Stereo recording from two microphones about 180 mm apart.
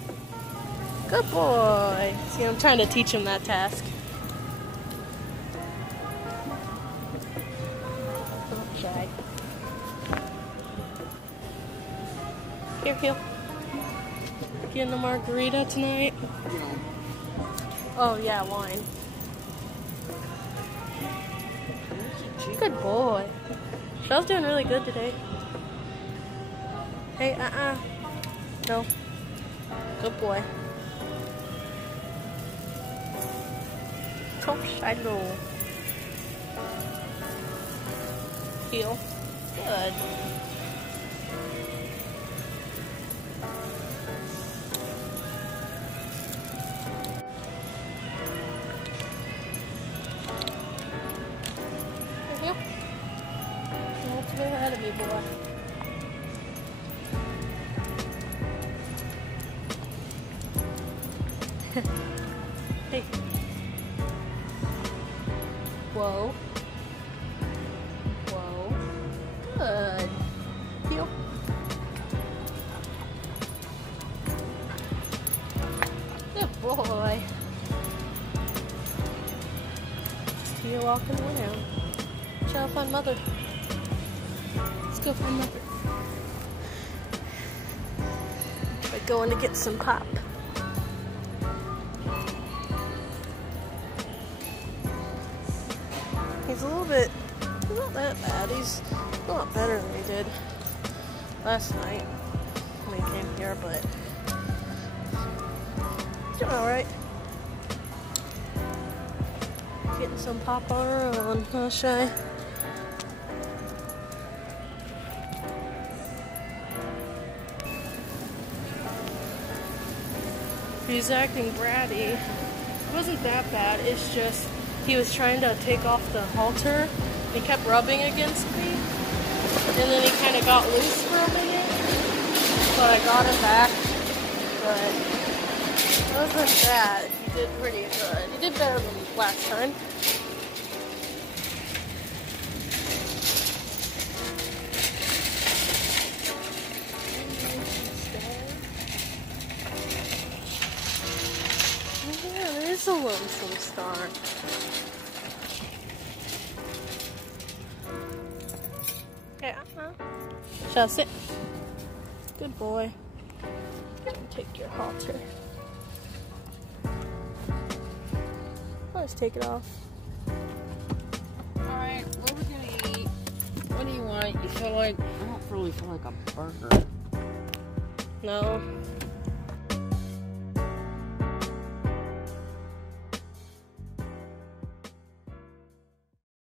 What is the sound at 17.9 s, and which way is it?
Speech, 15° left (ahead or behind).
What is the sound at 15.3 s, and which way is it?
Speech, 40° left (ahead or behind).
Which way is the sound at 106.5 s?
15° left (ahead or behind).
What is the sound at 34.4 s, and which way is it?
Speech, 10° left (ahead or behind).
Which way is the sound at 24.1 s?
10° left (ahead or behind).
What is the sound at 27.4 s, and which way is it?
Speech, 15° left (ahead or behind).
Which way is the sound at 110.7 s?
35° left (ahead or behind).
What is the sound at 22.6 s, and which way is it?
Speech, 20° left (ahead or behind).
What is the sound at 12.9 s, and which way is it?
Speech, 40° left (ahead or behind).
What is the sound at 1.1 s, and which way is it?
Speech, 15° left (ahead or behind).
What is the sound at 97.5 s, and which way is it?
Music, 25° left (ahead or behind).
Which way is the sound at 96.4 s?
15° left (ahead or behind).